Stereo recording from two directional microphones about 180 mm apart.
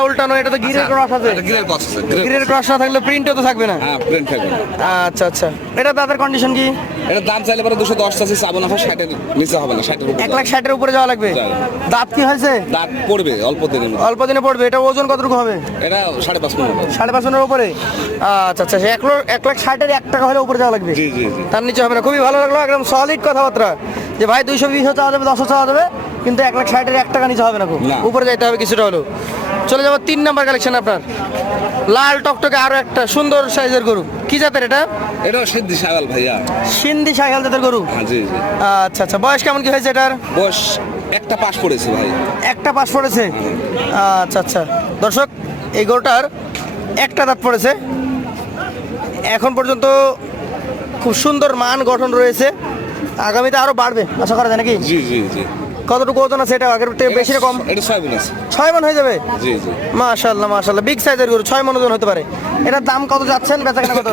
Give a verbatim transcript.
উল্টানো, এটা তো গিরের ক্রস আছে, গিরের ক্রস আছে, গিরের ক্রস না থাকলে প্রিন্টও তো থাকবে না। হ্যাঁ প্রিন্ট থাকবে। আচ্ছা আচ্ছা, এটা দাদার কন্ডিশন কি? এটা দাম চাইলে পরে দুশো দশ আছে, চাবো না ষাটের নিচে হবে না, ষাটের উপরে এক লাখ ষাটের উপরে যাওয়া লাগবে। দাঁত কি হয়েছে? দাঁত পড়বে অল্প দিনে, অল্প দিনে পড়বে। এটা ওজন কতটুকু হবে? এটা সাড়ে পাঁচ মণ, সাড়ে পাঁচ মণের উপরে। আচ্ছা আচ্ছা, এক লাখ এক লাখ ষাটের এক টাকা হলে উপরে যাওয়া লাগবে। জি জি জি, তার নিচে হবে না। খুবই ভালো লাগলো, একদম সলিড কথাবার্তা যে ভাই দুইশো বিশ চাওয়া যাবে, দশও চাওয়া যাবে, কিন্তু এক লাখ ষাটের এক টাকা নিচে হবে না, উপরে যাইতে হবে কিছুটা হলো। চলে যাবো তিন নাম্বার কালেকশন আপনার, লাল টকটকে আরো একটা সুন্দর সাইজের গরু। কি জাতের এটা? এটা সিন্ধি শাইওয়াল ভাইয়া, সিন্ধি শাইওয়াল জাতের গরু। জি জি। আচ্ছা আচ্ছা, বয়স কেমন কি হয়েছে এটার? বয়স একটা পাস পড়েছে ভাই, একটা পাস পড়েছে। আচ্ছা আচ্ছা, দর্শক এই গরুটার একটা দাঁত পড়েছে, এখন পর্যন্ত খুব সুন্দর মান গঠন রয়েছে, আগামীতে আরো বাড়বে আশা করা যায় নাকি? জি জি জি। কতটুকু ওজন আছে এটা? আগের থেকে বেশি না কম? এটা ছয় মণ আছে। ছয় মণ হয়ে যাবে? জি জি। মাশাআল্লাহ মাশাআল্লাহ, বিগ সাইজের গরু, ছয় মণ ওজন হতে পারে। এটার দাম কত যাচ্ছেন, বেচা কেনা কত?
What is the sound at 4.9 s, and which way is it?
Speech, 5° left (ahead or behind).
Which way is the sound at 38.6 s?
5° left (ahead or behind).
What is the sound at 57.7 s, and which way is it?
Speech, 45° left (ahead or behind).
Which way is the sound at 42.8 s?
15° left (ahead or behind).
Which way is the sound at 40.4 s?
40° left (ahead or behind).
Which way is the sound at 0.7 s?
20° left (ahead or behind).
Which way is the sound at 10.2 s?
10° left (ahead or behind).